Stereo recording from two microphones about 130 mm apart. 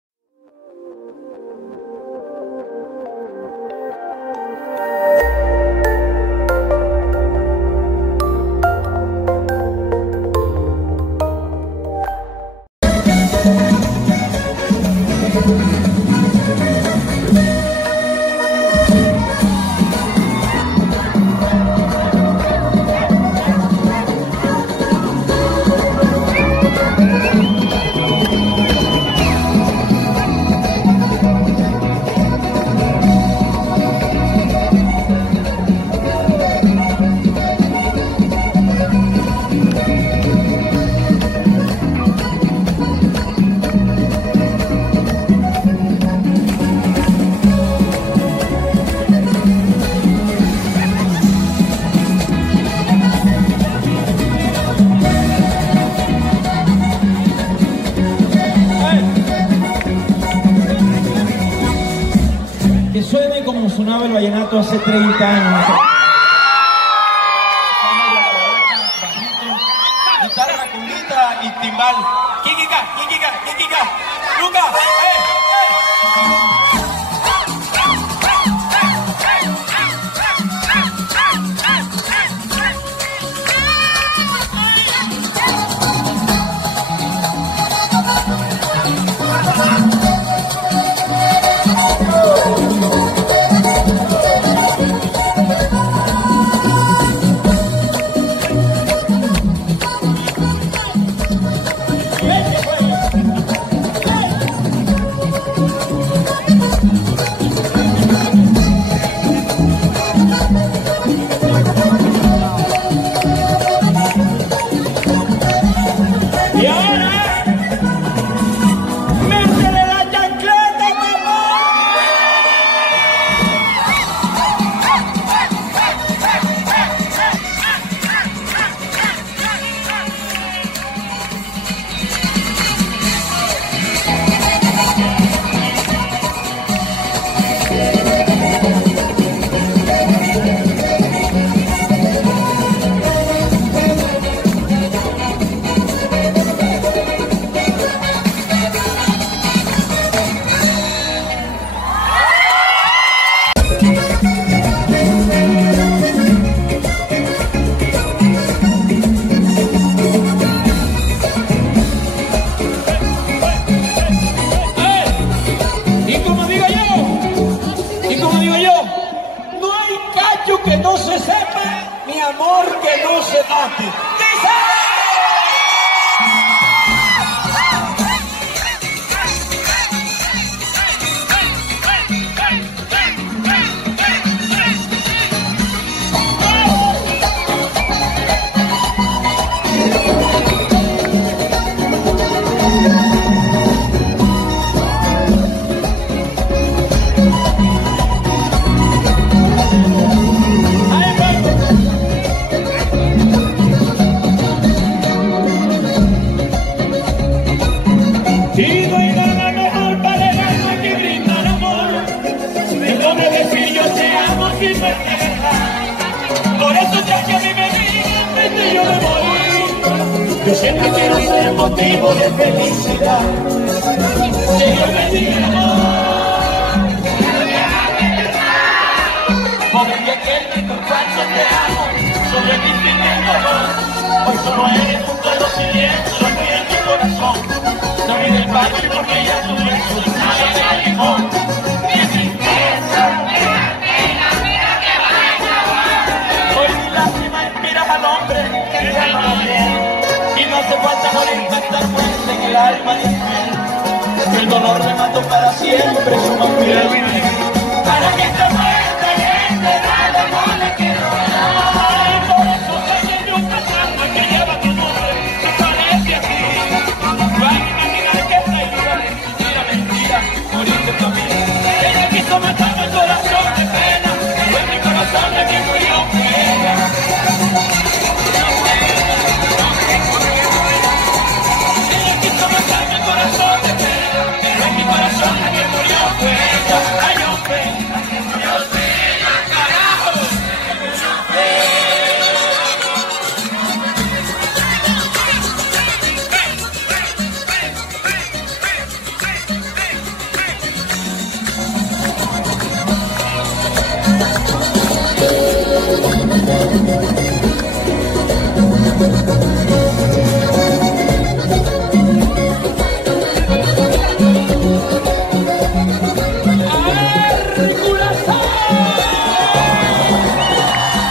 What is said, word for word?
Sonaba el vallenato hace treinta años. Guitarra, conguita y timbal. Kikika, kikika, kikika. Lucas, eh, No hay cacho que no se sepa, ni amor que no se mate. ¡Dice! Por eso ya que a mí me digan, vete, yo me voy. Yo siempre quiero ser motivo de felicidad. Señor, bendiga el amor, pero déjame verdad. Joven de aquel que con cuanto te amo, sobre mi fin el dolor. Hoy solo eres junto a los silencios aquí en mi corazón. No vi del padre porque ya tu beso sabe de limón. Mi tristeza me da pena, mira que vaina. Hoy mi lástima inspira al hombre que ya no lo tiene. Y no hace falta morir para estar fuerte en el alma de él. El dolor me mató para siempre su más fiel. Para que esta muerte y enterrado no le quiero dar. Ay, por eso sé que yo un fantasma que lleva tu nombre se parece a ti. No hay que imaginar que esta ilusión mentira, mentira, moriste tú a mí. Ella quiso matarme el corazón de pena, fue mi corazón de que murió ella. Ella quiso matarme el corazón de pena, fue mi corazón de que murió ella. Ay, hombre, que murió ella, carajo, que murió ella.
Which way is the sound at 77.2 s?
35° left (ahead or behind).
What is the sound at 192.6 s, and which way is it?
Music, 35° left (ahead or behind).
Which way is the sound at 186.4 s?
45° left (ahead or behind).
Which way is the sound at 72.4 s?
20° left (ahead or behind).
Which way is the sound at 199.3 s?
30° left (ahead or behind).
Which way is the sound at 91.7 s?
35° left (ahead or behind).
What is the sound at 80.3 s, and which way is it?
Music, 30° left (ahead or behind).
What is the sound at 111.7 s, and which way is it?
Music, 25° left (ahead or behind).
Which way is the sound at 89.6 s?
35° left (ahead or behind).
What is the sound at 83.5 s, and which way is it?
Music, 30° left (ahead or behind).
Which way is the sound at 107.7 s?
30° left (ahead or behind).